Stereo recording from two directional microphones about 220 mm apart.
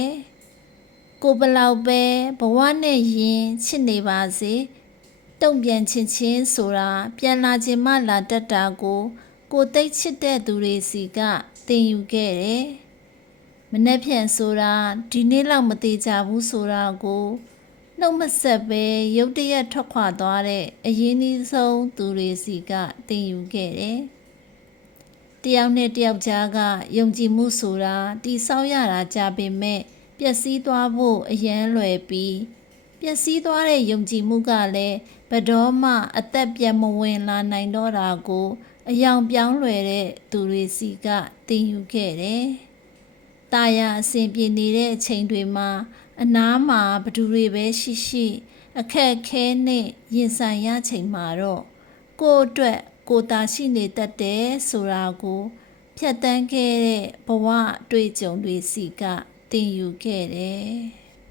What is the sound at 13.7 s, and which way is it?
A woman's voice, 40° left (ahead or behind).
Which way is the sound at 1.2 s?
40° left (ahead or behind).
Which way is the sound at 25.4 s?
40° left (ahead or behind).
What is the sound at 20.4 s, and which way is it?
A woman's voice, 40° left (ahead or behind).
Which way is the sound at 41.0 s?
40° left (ahead or behind).